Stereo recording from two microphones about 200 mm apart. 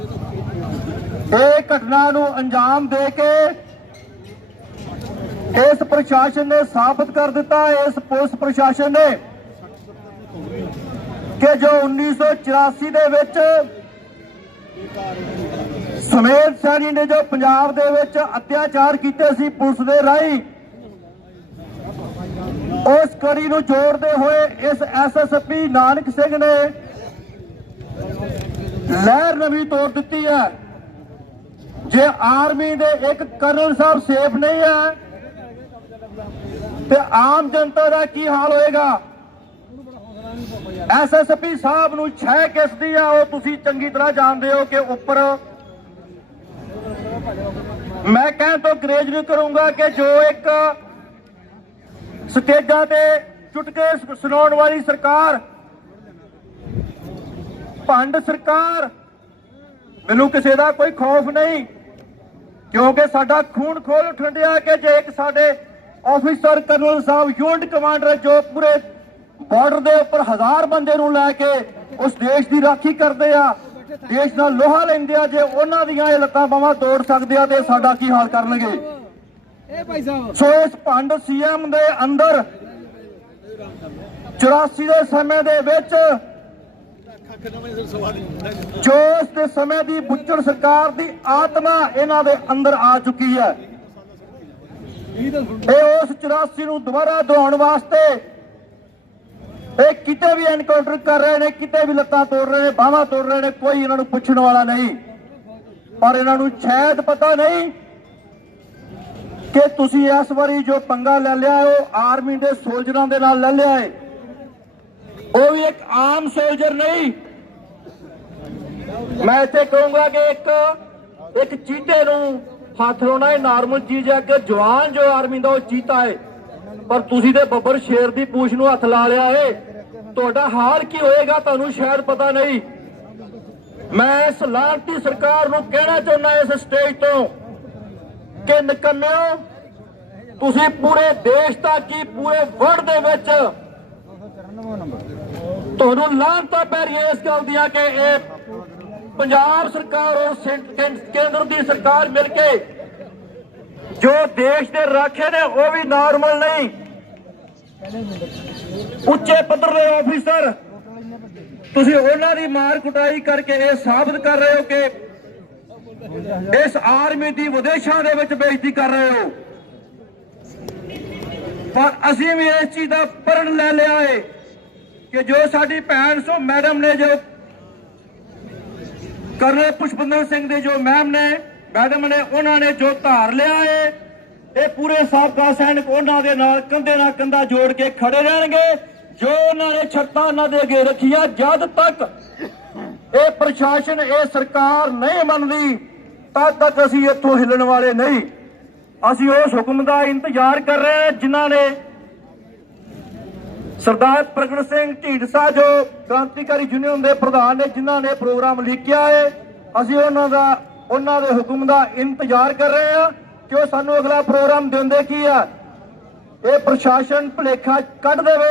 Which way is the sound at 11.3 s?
15° right (ahead or behind).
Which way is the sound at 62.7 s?
20° right (ahead or behind).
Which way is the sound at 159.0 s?
30° left (ahead or behind).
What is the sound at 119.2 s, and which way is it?
A man's voice, 20° right (ahead or behind).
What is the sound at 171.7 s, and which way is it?
A man's voice, 55° left (ahead or behind).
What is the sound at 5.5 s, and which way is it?
A man's voice, 15° right (ahead or behind).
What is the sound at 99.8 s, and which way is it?
A man's voice, 20° right (ahead or behind).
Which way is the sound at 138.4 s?
20° right (ahead or behind).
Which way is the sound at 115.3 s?
25° right (ahead or behind).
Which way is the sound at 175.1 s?
55° left (ahead or behind).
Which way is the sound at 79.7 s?
40° left (ahead or behind).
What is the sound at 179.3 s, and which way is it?
A man's voice, 55° left (ahead or behind).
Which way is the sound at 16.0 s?
15° right (ahead or behind).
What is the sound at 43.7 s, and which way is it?
A man's voice, 20° right (ahead or behind).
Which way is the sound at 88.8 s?
20° right (ahead or behind).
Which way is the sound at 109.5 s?
20° right (ahead or behind).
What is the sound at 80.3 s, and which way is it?
A man's voice, 20° right (ahead or behind).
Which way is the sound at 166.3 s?
50° left (ahead or behind).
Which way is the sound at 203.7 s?
10° right (ahead or behind).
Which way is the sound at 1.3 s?
20° right (ahead or behind).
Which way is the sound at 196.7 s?
15° left (ahead or behind).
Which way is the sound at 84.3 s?
20° right (ahead or behind).